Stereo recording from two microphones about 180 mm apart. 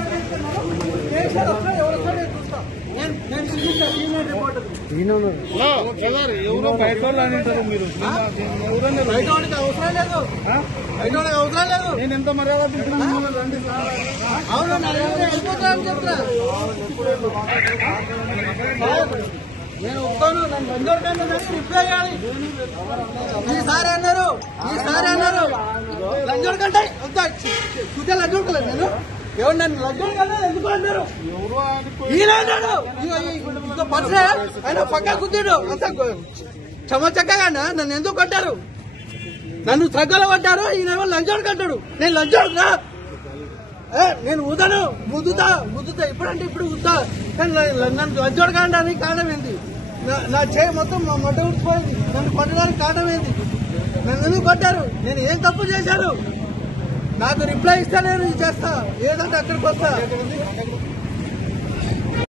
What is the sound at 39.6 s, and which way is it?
A man's voice, centre (ahead or behind).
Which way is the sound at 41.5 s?
5° right (ahead or behind).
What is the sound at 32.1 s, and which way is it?
A man's voice, centre (ahead or behind).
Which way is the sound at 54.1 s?
15° right (ahead or behind).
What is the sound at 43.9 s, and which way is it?
Speech, 15° right (ahead or behind).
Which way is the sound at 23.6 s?
Centre (ahead or behind).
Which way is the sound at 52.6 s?
15° right (ahead or behind).